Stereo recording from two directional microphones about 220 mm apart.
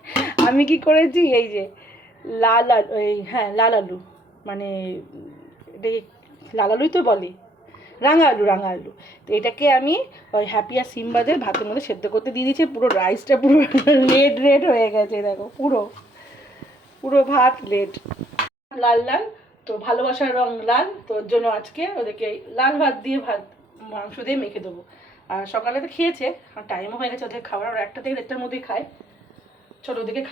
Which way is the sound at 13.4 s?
5° left (ahead or behind).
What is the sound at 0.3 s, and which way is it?
Dishes, 5° left (ahead or behind).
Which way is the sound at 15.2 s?
10° left (ahead or behind).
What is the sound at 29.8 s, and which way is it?
A woman's voice, centre (ahead or behind).